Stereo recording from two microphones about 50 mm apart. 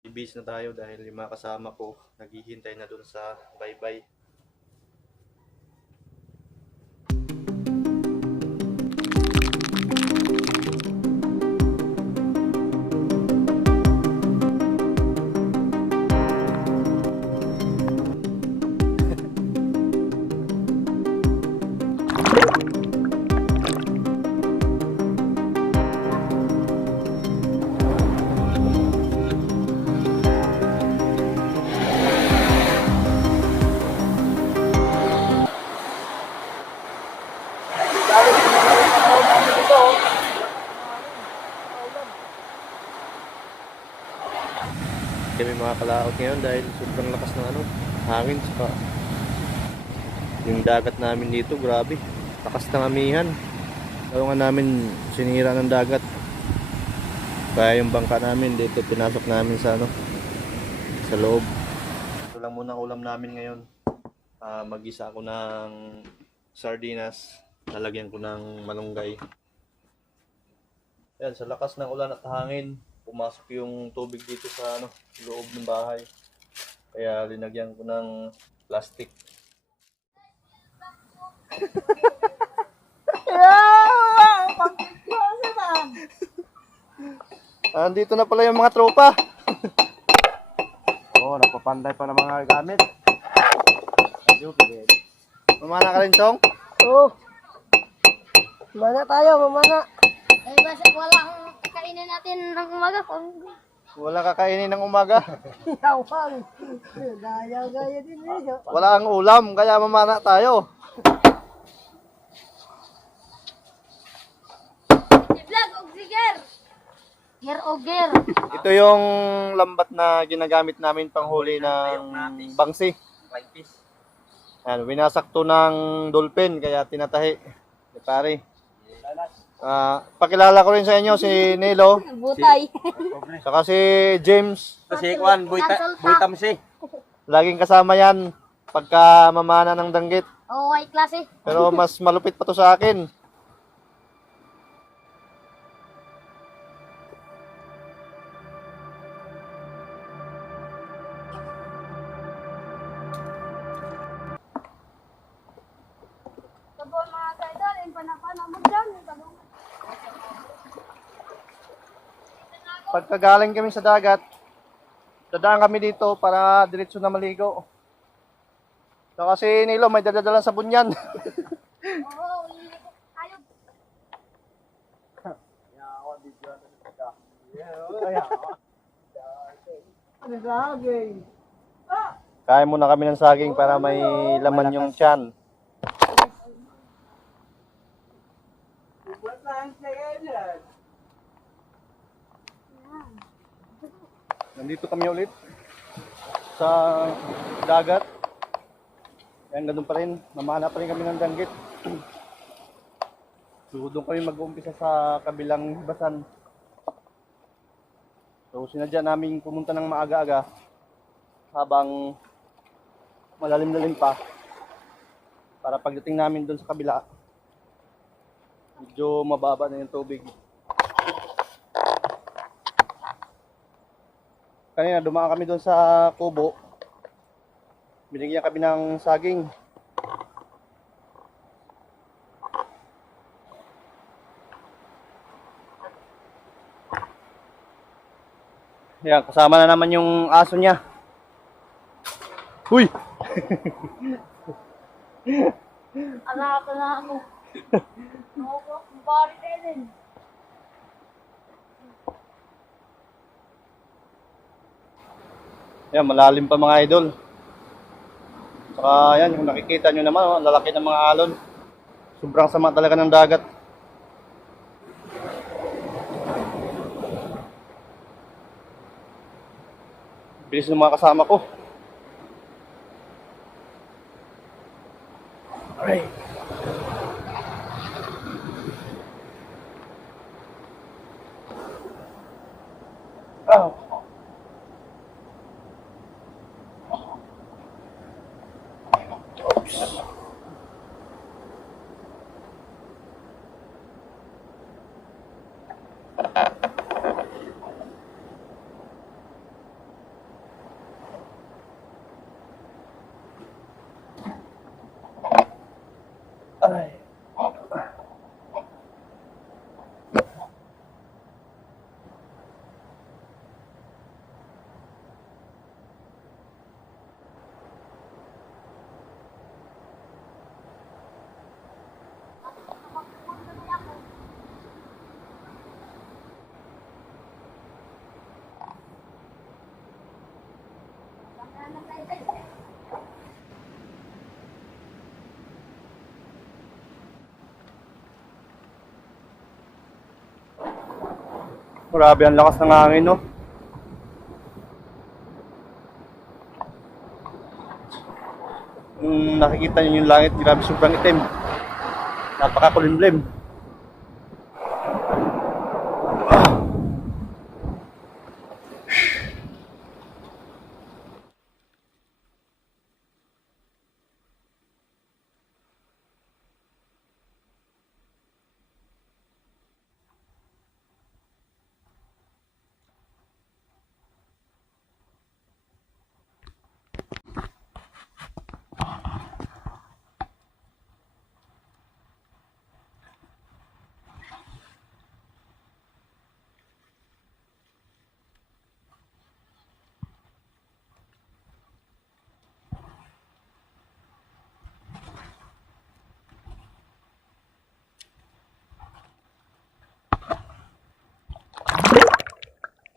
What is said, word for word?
Ibis na tayo dahil yung mga kasama ko naghihintay na dun sa bye-bye. Kami mga kalaot ngayon dahil sobrang lakas ng ano, hangin, saka yung dagat namin dito, grabe, lakas ng amihan. Lalo nga namin sinira ng dagat, kaya yung bangka namin dito pinasok namin sa ano, sa loob. Ito lang muna ulam namin ngayon. uh, Mag-isa ako ng sardinas, lalagyan ko ng malunggay. Yan, sa lakas ng ulan at hangin, pumasok yung tubig dito sa ano, loob ng bahay. Kaya linagyan ko ng plastic. Andito na pala yung mga tropa. Oh, napapantay pa ng mga gamit. Mamana ka rin, Chong? Oo. Mamana tayo, mamana. Eh, basta walang kainin natin ng umaga. Wala kakainin ng umaga. Yawang. Gaya-gaya din eh. Wala ang ulam, kaya mamana tayo. I-vlog, Ogziger. Ger Oger. Ito yung lambat na ginagamit namin panghuli ng bangsi. Yan, winasak to ng dolphin, kaya tinatahi. Di pare. Uh, pakilala ko rin sa inyo si Nilo, Butay. Si, saka si James, si Kwan, Buitamsi. Laging kasama yan pagka mamana ng danggit. Oo, ay klase. Pero mas malupit pa to sa akin. Sabon mga kaidol, yung panapana mo dyan, yung pagkagaling kami sa dagat, dadaan kami dito para diretso na maligo. So kasi Nilo, may dadadalang sabon yan. Oo, ayog. Kain muna kami ng saging para may laman yung tiyan. Nandito kami ulit sa dagat. Ayan, ganun pa rin. Mamana pa rin kami ng danggit. So, doon kami mag-uumpisa sa kabilang basan. So sinadya namin pumunta ng maaga-aga habang malalim-lalim pa para pagdating namin doon sa kabila medyo mababa na yung tubig. Kanina dumaan kami doon sa kubo, binigyan kami ng saging. Yan, kasama na naman yung aso niya. Uy! Ala ka na ako. Bari ka din. Yan, malalim pa mga idol. Saka yan, yung nakikita nyo naman, oh, lalaki ng mga alon. Sobrang sama talaga ng dagat. Bilis ng mga kasama ko. Alright. Oh. Oops. Ay. Grabe ang lakas ng hangin, no? Yung nakikita niyo yung langit, grabe sobrang itim. Napakakulimlim. Ah.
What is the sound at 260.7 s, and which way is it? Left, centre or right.
Speech, left.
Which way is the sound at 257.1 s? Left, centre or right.
Centre.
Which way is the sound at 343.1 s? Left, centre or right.
Centre.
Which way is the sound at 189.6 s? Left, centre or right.
Centre.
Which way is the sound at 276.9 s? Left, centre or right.
Left.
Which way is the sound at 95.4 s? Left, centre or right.
Left.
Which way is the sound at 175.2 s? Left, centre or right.
Centre.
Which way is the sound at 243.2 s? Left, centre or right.
Left.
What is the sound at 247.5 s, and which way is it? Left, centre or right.
Speech, left.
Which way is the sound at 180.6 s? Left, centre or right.
Left.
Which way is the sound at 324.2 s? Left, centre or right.
Centre.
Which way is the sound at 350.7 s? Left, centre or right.
Left.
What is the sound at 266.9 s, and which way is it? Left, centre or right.
Train, left.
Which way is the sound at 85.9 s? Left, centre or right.
Left.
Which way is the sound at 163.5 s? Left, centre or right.
Left.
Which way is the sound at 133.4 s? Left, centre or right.
Left.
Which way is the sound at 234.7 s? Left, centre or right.
Centre.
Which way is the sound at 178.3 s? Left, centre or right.
Left.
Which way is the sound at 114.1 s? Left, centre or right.
Left.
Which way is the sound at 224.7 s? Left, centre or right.
Left.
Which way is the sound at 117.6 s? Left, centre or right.
Left.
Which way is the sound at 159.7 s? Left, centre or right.
Left.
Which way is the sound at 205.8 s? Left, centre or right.
Centre.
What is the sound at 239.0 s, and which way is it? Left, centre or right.
A man's voice, left.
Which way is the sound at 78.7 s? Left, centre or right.
Centre.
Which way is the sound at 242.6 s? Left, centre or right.
Left.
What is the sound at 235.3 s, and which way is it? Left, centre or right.
Vehicle, centre.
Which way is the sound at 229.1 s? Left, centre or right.
Centre.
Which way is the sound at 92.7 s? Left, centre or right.
Left.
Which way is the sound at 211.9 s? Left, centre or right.
Left.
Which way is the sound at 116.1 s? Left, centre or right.
Left.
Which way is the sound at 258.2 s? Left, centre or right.
Centre.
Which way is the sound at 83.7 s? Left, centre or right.
Left.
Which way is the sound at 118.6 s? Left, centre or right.
Left.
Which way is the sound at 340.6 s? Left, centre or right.
Left.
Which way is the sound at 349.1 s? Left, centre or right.
Left.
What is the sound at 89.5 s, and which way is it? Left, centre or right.
Clink, left.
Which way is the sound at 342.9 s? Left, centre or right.
Left.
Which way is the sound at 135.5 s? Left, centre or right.
Centre.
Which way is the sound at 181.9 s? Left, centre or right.
Left.